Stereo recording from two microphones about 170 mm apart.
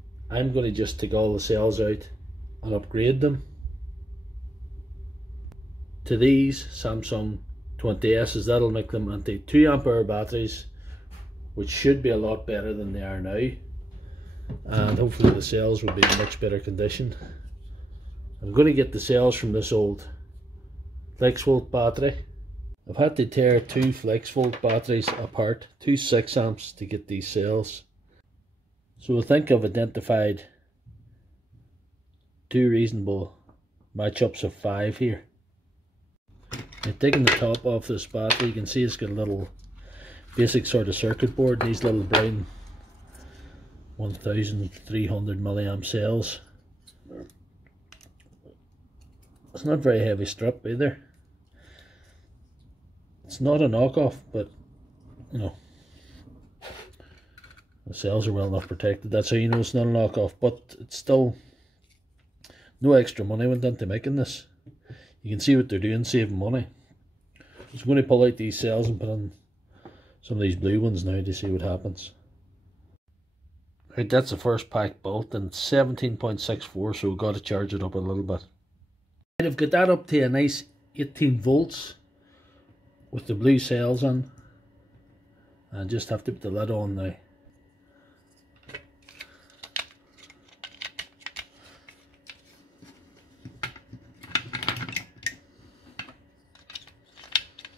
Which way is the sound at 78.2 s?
Centre (ahead or behind).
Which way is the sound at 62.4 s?
Centre (ahead or behind).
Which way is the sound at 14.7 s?
65° right (ahead or behind).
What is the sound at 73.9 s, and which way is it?
Speech, centre (ahead or behind).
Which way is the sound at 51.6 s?
5° right (ahead or behind).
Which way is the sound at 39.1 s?
10° right (ahead or behind).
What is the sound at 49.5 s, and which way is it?
Speech, 5° right (ahead or behind).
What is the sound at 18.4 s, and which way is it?
Speech, 20° right (ahead or behind).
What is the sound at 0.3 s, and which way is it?
Speech, 25° right (ahead or behind).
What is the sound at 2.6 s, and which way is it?
Speech, 30° right (ahead or behind).